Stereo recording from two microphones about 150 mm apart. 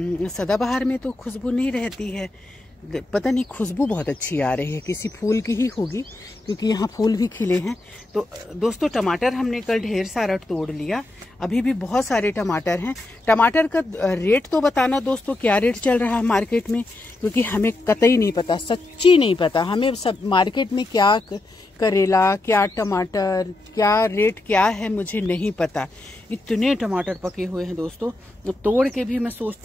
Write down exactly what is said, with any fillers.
सदाबहार में तो खुशबू नहीं रहती है, पता नहीं खुशबू बहुत अच्छी आ रही है, किसी फूल की ही होगी क्योंकि यहाँ फूल भी खिले हैं। तो दोस्तों टमाटर हमने कल ढेर सारा तोड़ लिया, अभी भी बहुत सारे टमाटर हैं। टमाटर का रेट तो बताना दोस्तों, क्या रेट चल रहा है मार्केट में, क्योंकि हमें कतई नहीं पता, सच्ची नहीं पता हमें सब मार्केट में क्या करेला, क्या टमाटर, क्या रेट क्या है मुझे नहीं पता। इतने टमाटर पके हुए हैं दोस्तों, तोड़ के भी मैं सोचती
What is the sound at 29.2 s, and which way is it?
Speech, 10° right (ahead or behind).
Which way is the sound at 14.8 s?
5° left (ahead or behind).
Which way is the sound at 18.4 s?
30° left (ahead or behind).